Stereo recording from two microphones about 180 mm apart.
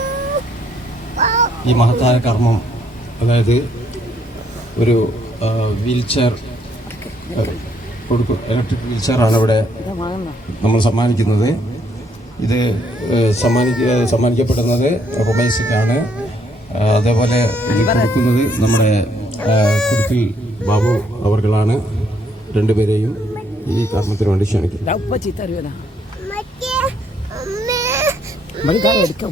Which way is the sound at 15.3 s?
50° left (ahead or behind).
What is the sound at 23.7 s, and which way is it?
Speech, 15° left (ahead or behind).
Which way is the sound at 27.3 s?
15° right (ahead or behind).